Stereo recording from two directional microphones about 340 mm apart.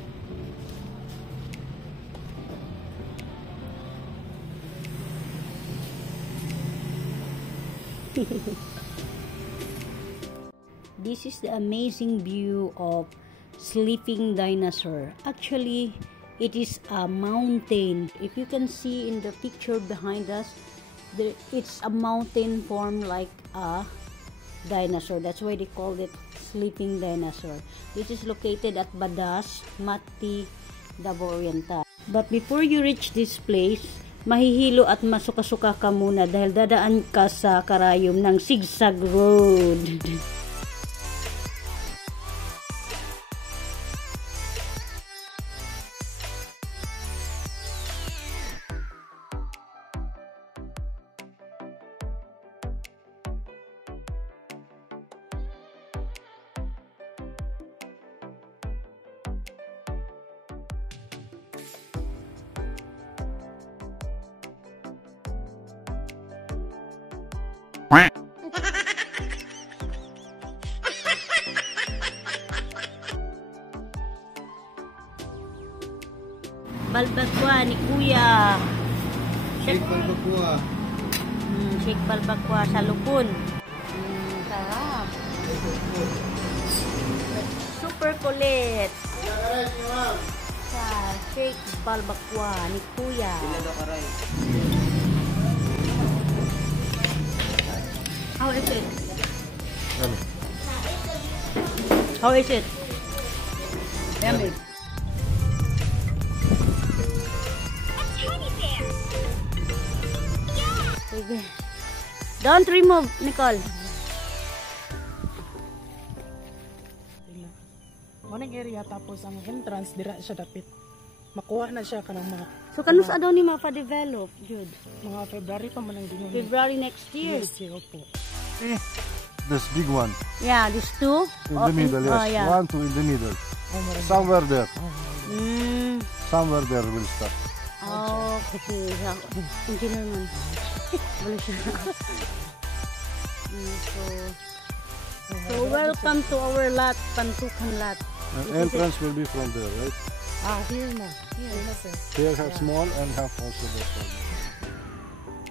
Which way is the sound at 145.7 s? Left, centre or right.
Centre.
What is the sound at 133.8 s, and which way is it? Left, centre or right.
Speech, centre.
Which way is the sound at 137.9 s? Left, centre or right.
Centre.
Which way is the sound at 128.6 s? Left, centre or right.
Centre.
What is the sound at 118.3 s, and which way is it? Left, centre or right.
Speech, centre.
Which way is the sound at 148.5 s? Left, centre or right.
Centre.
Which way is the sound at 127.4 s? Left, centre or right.
Centre.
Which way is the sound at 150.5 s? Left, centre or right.
Centre.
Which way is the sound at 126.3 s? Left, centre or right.
Centre.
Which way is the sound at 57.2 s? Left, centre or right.
Centre.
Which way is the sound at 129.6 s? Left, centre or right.
Centre.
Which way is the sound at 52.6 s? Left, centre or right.
Centre.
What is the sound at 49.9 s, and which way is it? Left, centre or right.
Music, centre.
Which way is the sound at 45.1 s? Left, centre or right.
Centre.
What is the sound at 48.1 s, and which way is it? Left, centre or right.
Music, centre.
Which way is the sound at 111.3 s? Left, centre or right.
Centre.